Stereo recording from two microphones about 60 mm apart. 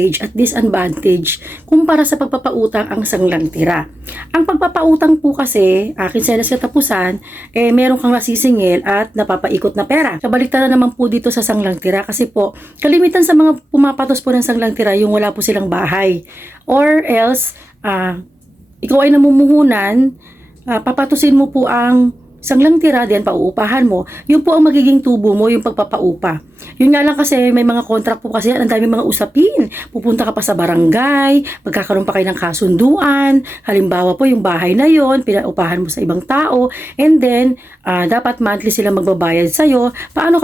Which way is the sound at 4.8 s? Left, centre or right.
Right.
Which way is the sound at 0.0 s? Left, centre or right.
Right.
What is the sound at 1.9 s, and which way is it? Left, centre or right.
A woman's voice, right.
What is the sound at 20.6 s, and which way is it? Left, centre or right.
A woman's voice, right.